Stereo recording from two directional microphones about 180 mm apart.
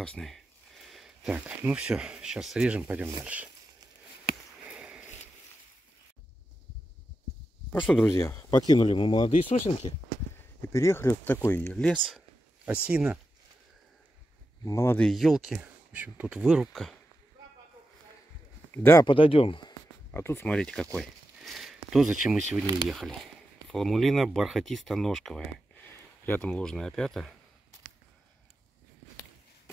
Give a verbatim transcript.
Классный. Так, ну все, сейчас срежем, пойдем дальше. Ну что, друзья, покинули мы молодые сосенки и переехали в такой лес, осина, молодые елки. В общем, тут вырубка. Да, подойдем. А тут смотрите какой. То, зачем мы сегодня ехали. Фламулина бархатисто-ножковая. Рядом ложная опята.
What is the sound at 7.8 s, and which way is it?
Speech, 10° left (ahead or behind).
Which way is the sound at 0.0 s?
5° left (ahead or behind).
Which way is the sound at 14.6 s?
20° left (ahead or behind).